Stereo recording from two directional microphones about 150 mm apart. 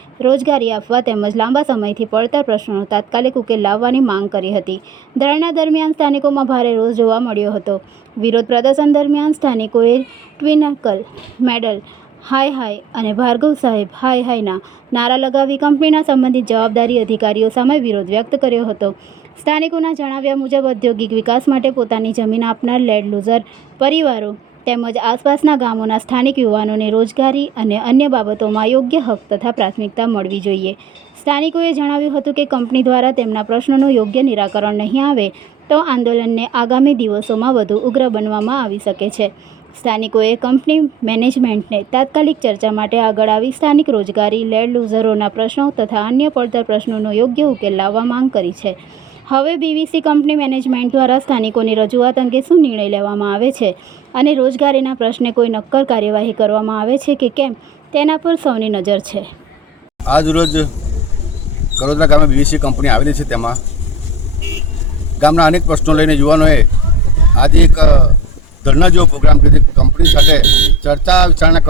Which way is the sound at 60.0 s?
10° left (ahead or behind).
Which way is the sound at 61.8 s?
10° left (ahead or behind).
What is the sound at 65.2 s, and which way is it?
A man's voice, 5° left (ahead or behind).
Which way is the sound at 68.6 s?
10° left (ahead or behind).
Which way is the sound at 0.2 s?
30° right (ahead or behind).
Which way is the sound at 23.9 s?
35° right (ahead or behind).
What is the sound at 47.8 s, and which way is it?
A woman's voice, 30° right (ahead or behind).